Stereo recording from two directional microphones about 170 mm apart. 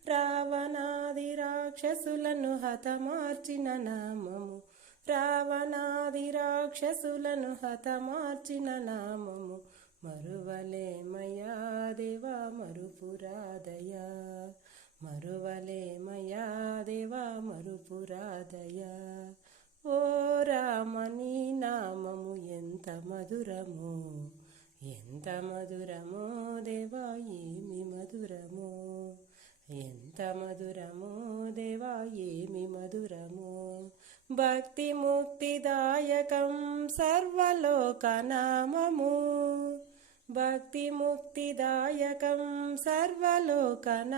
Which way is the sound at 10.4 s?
55° right (ahead or behind).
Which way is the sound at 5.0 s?
55° right (ahead or behind).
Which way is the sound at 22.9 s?
50° right (ahead or behind).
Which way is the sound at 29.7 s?
50° right (ahead or behind).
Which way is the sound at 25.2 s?
50° right (ahead or behind).